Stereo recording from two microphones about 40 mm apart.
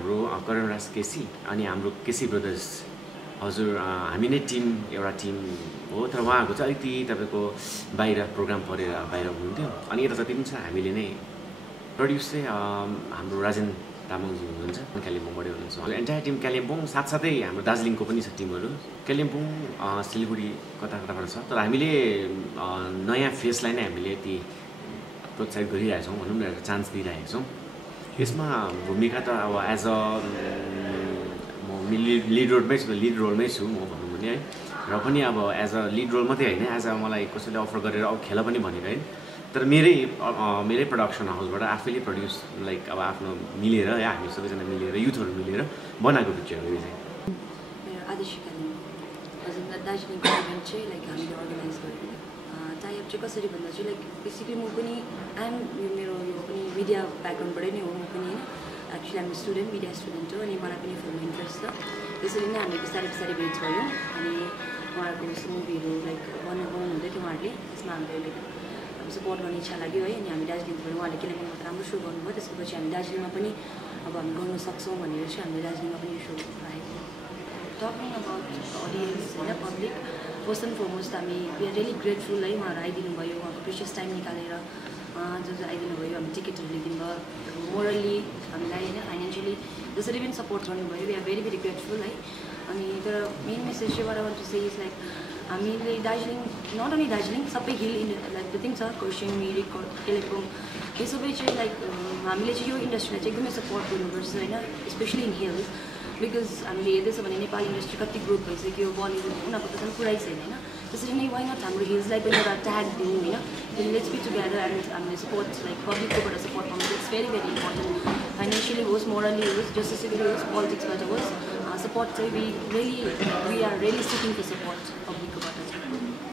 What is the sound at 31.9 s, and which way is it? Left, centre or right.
Speech, centre.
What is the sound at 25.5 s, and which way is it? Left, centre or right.
Speech, centre.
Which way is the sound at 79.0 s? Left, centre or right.
Centre.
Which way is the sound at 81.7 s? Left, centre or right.
Centre.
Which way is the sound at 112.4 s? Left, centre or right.
Centre.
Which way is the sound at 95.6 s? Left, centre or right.
Centre.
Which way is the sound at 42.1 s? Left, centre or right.
Centre.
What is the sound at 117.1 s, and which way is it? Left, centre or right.
Speech, centre.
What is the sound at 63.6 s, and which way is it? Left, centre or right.
Speech, left.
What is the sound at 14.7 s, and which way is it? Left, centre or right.
Speech, centre.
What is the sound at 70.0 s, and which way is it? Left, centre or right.
Speech, centre.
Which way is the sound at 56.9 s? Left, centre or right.
Centre.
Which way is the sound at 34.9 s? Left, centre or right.
Centre.